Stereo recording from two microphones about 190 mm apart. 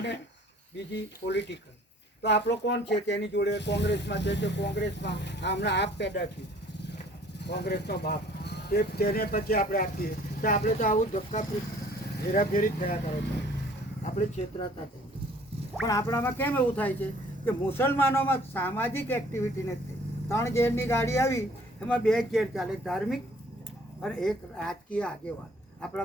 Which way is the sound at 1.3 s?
65° left (ahead or behind).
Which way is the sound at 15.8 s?
15° left (ahead or behind).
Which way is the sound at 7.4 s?
60° left (ahead or behind).